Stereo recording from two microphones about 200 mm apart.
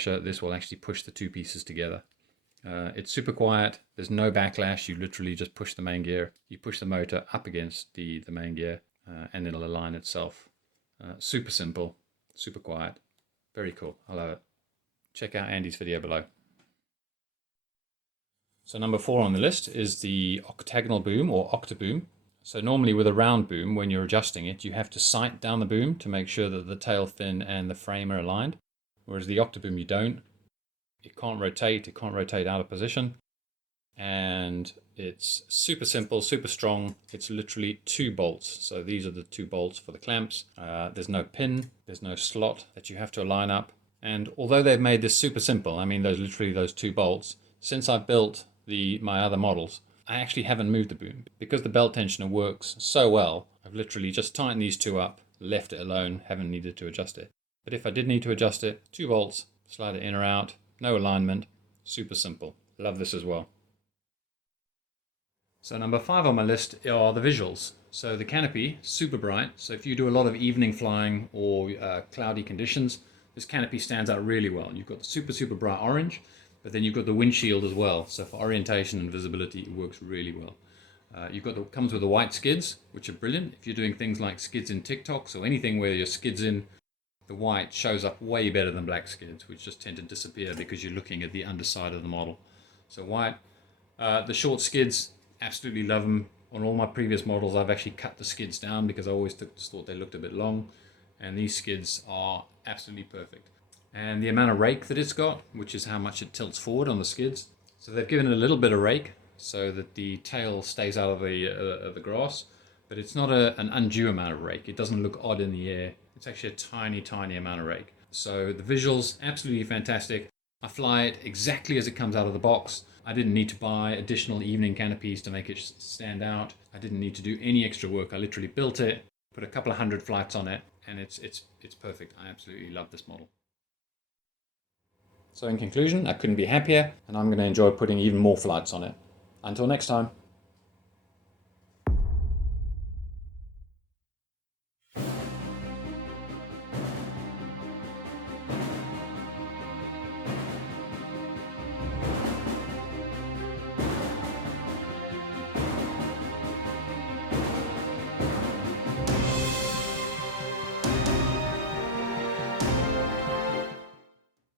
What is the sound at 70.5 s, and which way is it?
Speech, 55° left (ahead or behind).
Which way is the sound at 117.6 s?
60° left (ahead or behind).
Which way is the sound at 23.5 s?
30° right (ahead or behind).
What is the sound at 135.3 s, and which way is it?
Speech, 20° left (ahead or behind).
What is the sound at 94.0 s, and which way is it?
Speech, 60° left (ahead or behind).